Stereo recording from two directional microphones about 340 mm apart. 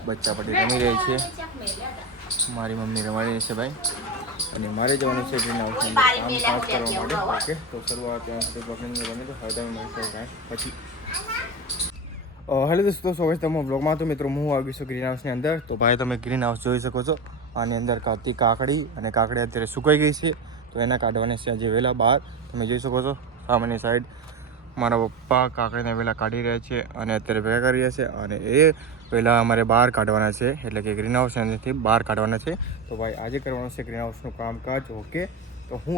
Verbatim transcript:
બચ્ચા પટેલ રમી રહી છે, મારી મમ્મી રમાડી રહી છે ભાઈ, અને મારે જવાનું છે ટ્રેન હાઉસ કામ પાસ કરવા માટે. ઓકે, તો શરૂઆત ત્યાં સુધી પકડીને રમી તો હવે તમે મળશો કાંઈ પછી. હેલો દોસ્તો, સ્વાગત તમે બ્લોગમાં. તો મિત્રો હું આવી છું ગ્રીન હાઉસની અંદર. તો ભાઈ તમે ગ્રીન હાઉસ જોઈ શકો છો, આની અંદર કાતી કાકડી અને કાકડી અત્યારે સુકાઈ ગઈ છે, તો એના કાઢવાની છે આજે વહેલા બહાર. તમે જોઈ શકો છો સામેની સાઈડ મારા પપ્પા કાકડીને વહેલા કાઢી રહ્યા છે અને અત્યારે ભેગા કરી રહ્યા છે, અને એ પહેલાં અમારે બહાર કાઢવાના છે, એટલે કે ગ્રીન હાઉસની અંદરથી બહાર કાઢવાના છે. તો ભાઈ આજે કરવાનું છે ગ્રીન હાઉસનું કામકાજ. ઓકે, તો હું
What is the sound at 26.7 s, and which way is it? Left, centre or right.
Speech, centre.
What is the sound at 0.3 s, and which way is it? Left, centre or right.
Speech, centre.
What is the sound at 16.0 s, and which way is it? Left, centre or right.
Speech, centre.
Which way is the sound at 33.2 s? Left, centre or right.
Left.